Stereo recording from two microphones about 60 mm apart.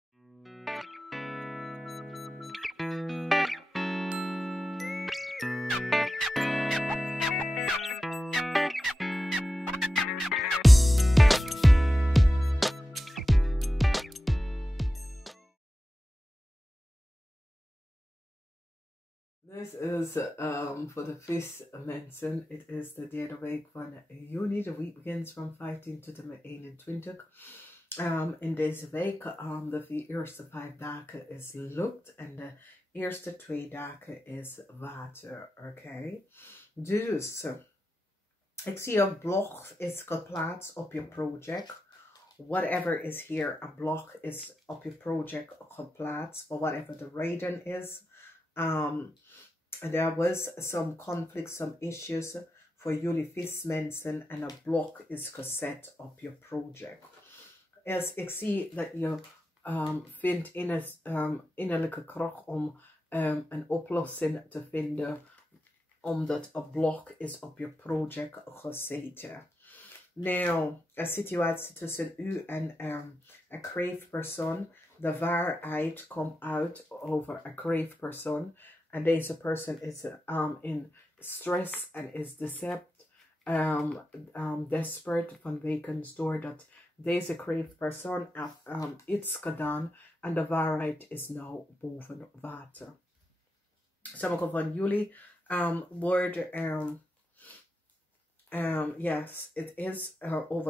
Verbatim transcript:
This is um, for the feast mensen. Het is de derde week van juni. De week begint van vijftien tot en met eenentwintig. Um, in deze week, um, de eerste vijf dagen is lucht en de eerste twee dagen is water. Oké. Okay? Dus, ik zie een blog is geplaatst op je project. Whatever is here, een blog is op je project geplaatst. For whatever the reason is. Um, there was some conflict, some issues for jullie vismensen en een blok is gezet op je project. Als ik zie dat je um, vindt in het um, innerlijke kracht om um, een oplossing te vinden, omdat een blok is op je project gezeten. Nou, een situatie tussen u en um, een crave persoon. De waarheid komt uit over een crave persoon. En deze persoon is um, in stress en is decept, um, um, desperate vanwege doordat deze crave persoon um, iets gedaan en de waarheid is nou boven water. Sommige van jullie um, worden, um, um, yes, it is uh, over.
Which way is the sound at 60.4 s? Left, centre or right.
Left.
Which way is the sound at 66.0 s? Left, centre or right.
Centre.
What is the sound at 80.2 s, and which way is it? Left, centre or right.
Speech, left.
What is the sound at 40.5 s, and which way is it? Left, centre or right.
Speech, left.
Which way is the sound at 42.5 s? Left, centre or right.
Left.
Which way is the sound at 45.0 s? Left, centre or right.
Left.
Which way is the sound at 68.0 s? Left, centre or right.
Left.